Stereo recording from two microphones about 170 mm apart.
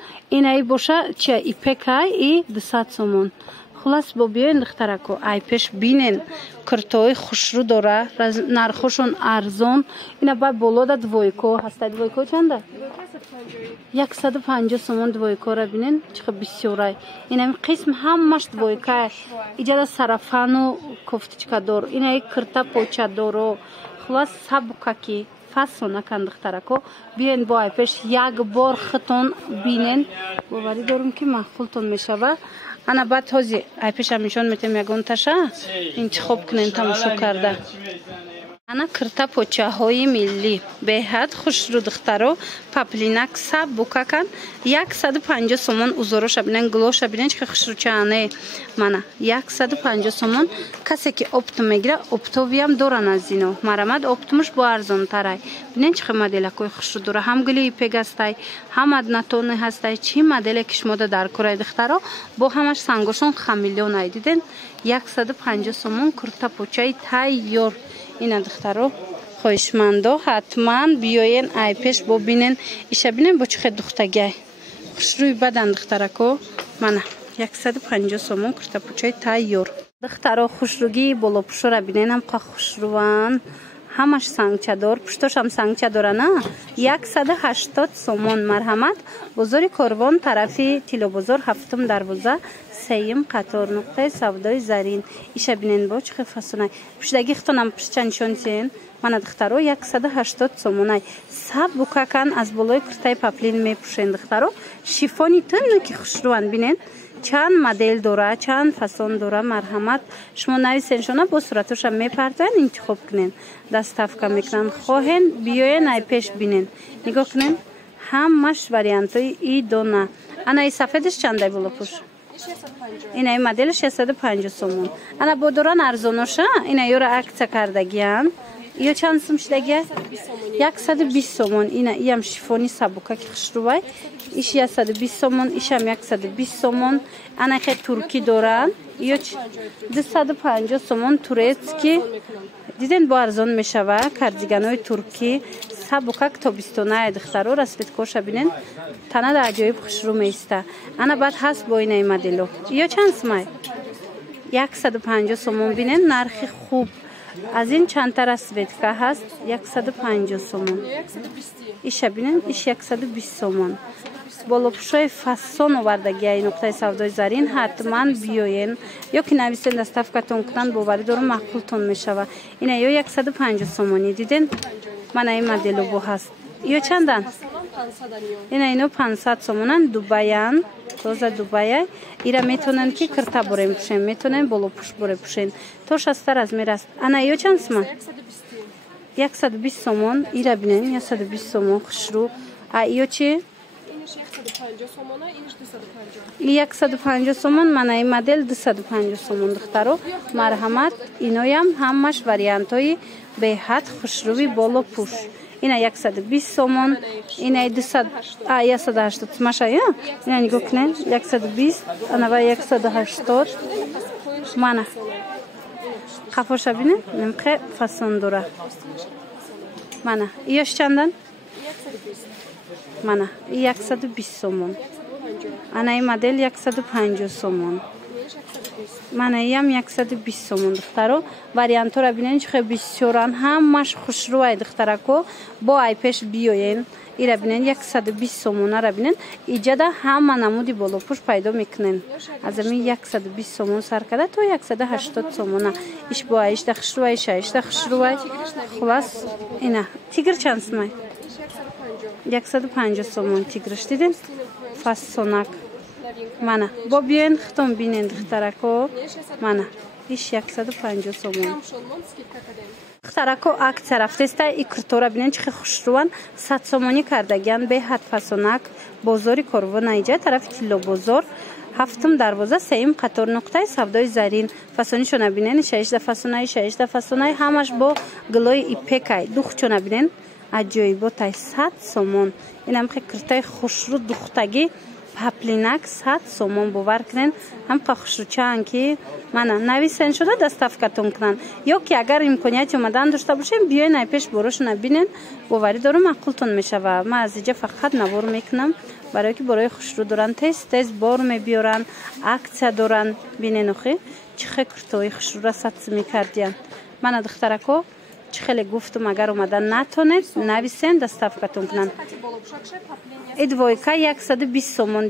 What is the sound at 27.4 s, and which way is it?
Speech, 20° right (ahead or behind).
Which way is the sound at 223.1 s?
Centre (ahead or behind).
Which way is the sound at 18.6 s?
10° right (ahead or behind).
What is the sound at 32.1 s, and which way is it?
Speech, 20° right (ahead or behind).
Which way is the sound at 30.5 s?
30° right (ahead or behind).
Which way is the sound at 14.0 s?
5° right (ahead or behind).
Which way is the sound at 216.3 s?
10° left (ahead or behind).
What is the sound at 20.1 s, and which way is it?
Speech, 10° right (ahead or behind).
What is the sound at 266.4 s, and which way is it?
A woman's voice, 5° left (ahead or behind).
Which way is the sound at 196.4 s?
Centre (ahead or behind).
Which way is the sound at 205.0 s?
15° right (ahead or behind).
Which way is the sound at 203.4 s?
Centre (ahead or behind).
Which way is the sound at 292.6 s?
5° left (ahead or behind).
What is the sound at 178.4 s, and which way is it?
Speech, centre (ahead or behind).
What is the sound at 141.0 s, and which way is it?
Speech, 15° right (ahead or behind).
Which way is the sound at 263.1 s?
10° left (ahead or behind).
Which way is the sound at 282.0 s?
Centre (ahead or behind).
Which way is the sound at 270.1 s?
15° left (ahead or behind).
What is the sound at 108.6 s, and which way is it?
A woman's voice, centre (ahead or behind).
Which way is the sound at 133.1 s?
10° right (ahead or behind).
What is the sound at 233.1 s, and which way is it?
Speech, 15° right (ahead or behind).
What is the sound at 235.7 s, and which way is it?
A woman's voice, centre (ahead or behind).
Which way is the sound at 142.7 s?
Centre (ahead or behind).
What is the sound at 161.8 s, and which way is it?
Speech, 5° left (ahead or behind).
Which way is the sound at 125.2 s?
15° right (ahead or behind).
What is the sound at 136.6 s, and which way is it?
Speech, 15° right (ahead or behind).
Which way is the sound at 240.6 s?
Centre (ahead or behind).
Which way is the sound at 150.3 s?
Centre (ahead or behind).